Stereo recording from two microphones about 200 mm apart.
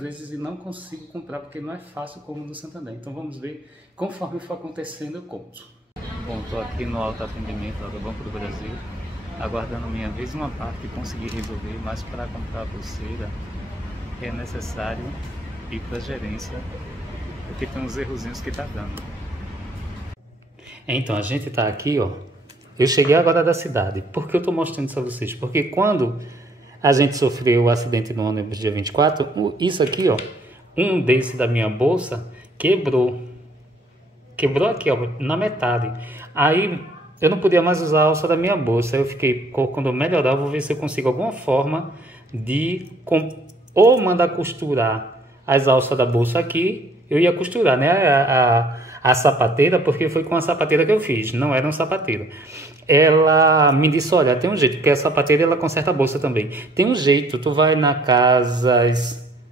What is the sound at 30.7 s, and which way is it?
Speech, 5° right (ahead or behind).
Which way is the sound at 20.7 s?
5° right (ahead or behind).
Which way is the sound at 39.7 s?
10° right (ahead or behind).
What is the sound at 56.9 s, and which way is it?
Speech, 20° right (ahead or behind).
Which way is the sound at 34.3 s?
5° right (ahead or behind).